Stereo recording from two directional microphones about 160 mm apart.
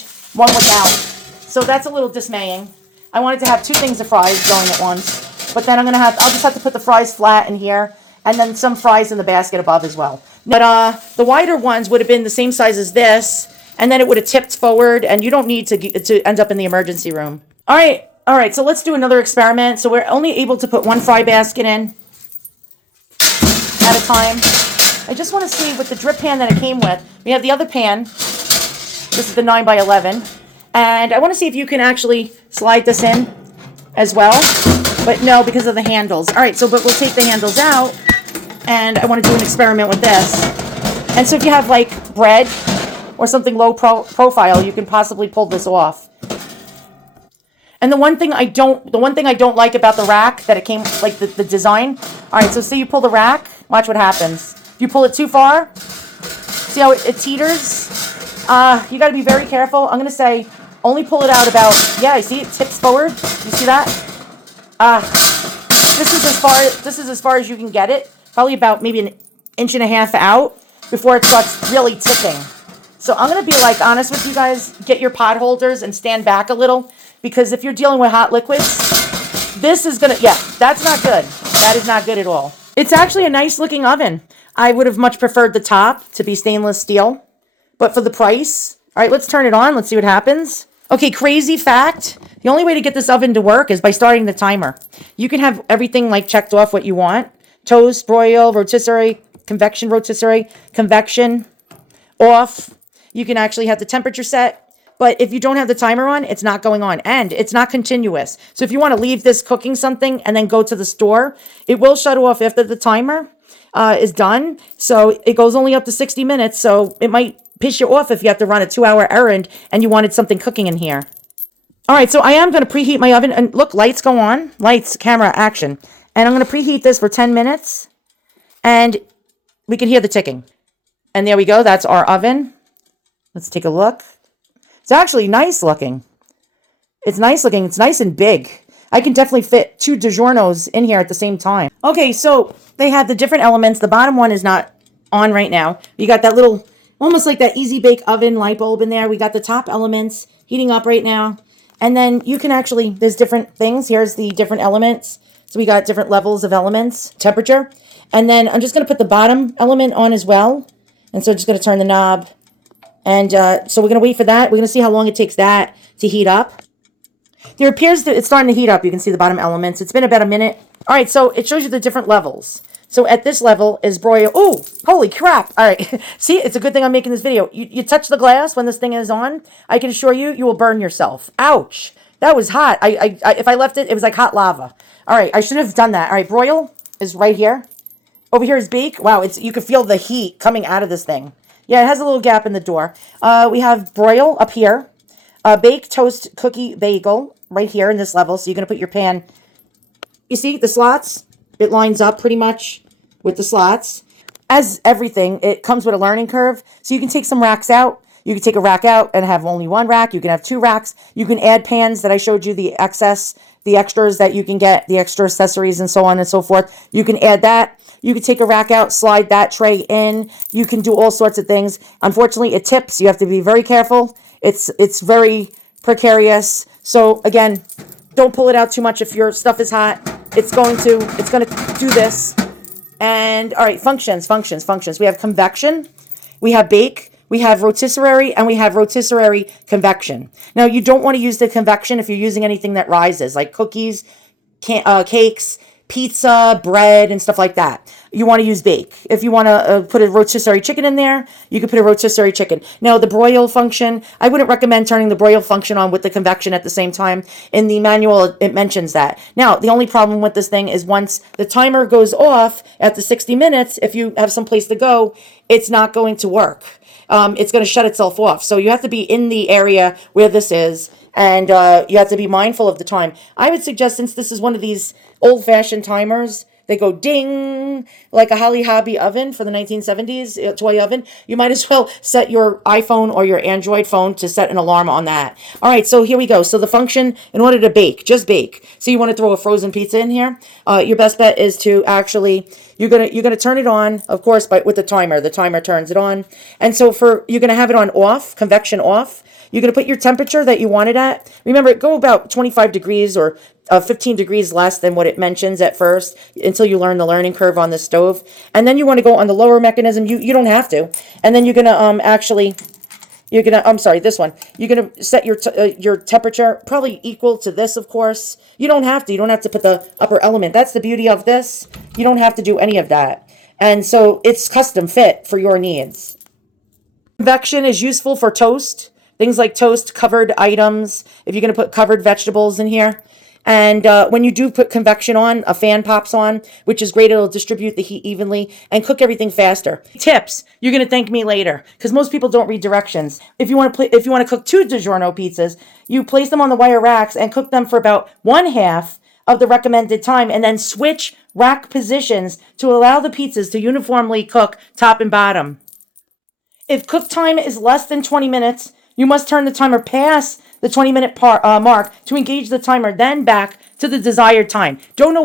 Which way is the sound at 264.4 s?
55° right (ahead or behind).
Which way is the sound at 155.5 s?
25° right (ahead or behind).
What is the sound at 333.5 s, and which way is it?
Speech, 40° right (ahead or behind).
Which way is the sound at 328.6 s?
50° right (ahead or behind).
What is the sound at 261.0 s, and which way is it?
Speech, 50° right (ahead or behind).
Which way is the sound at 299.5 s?
25° right (ahead or behind).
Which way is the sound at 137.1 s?
20° right (ahead or behind).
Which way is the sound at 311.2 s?
35° right (ahead or behind).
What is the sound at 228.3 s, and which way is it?
Speech, 15° right (ahead or behind).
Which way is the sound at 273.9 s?
50° right (ahead or behind).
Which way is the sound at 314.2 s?
45° right (ahead or behind).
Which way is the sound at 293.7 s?
25° right (ahead or behind).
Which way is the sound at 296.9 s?
35° right (ahead or behind).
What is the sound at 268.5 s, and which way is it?
Speech, 30° right (ahead or behind).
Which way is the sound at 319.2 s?
45° right (ahead or behind).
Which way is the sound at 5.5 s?
25° right (ahead or behind).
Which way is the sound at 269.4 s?
45° right (ahead or behind).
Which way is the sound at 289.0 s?
35° right (ahead or behind).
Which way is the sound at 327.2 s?
25° right (ahead or behind).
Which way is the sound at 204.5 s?
20° right (ahead or behind).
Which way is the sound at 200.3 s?
10° right (ahead or behind).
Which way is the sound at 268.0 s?
55° right (ahead or behind).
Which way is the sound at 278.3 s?
70° right (ahead or behind).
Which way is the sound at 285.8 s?
55° right (ahead or behind).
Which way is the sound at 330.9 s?
50° right (ahead or behind).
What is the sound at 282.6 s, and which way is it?
Speech, 35° right (ahead or behind).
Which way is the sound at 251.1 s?
20° right (ahead or behind).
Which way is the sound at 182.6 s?
10° right (ahead or behind).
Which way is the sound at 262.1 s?
25° right (ahead or behind).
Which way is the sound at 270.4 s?
50° right (ahead or behind).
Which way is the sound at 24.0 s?
20° right (ahead or behind).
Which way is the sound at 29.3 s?
15° right (ahead or behind).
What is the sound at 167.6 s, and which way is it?
Speech, 35° right (ahead or behind).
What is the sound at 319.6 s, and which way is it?
Speech, 45° right (ahead or behind).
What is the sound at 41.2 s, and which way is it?
Speech, 15° right (ahead or behind).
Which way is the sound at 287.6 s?
45° right (ahead or behind).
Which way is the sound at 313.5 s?
35° right (ahead or behind).